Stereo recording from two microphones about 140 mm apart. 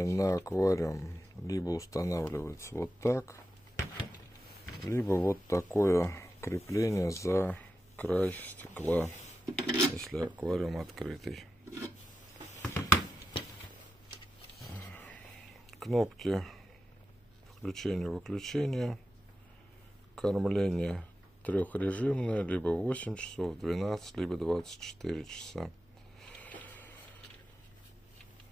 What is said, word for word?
На аквариум либо устанавливается вот так, либо вот такое крепление за край стекла, если аквариум открытый. Кнопки включения-выключения, кормление трехрежимное, либо восемь часов, двенадцать, либо двадцать четыре часа.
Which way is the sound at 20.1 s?
Centre (ahead or behind).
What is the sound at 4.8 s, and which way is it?
Speech, 20° left (ahead or behind).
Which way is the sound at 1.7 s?
25° left (ahead or behind).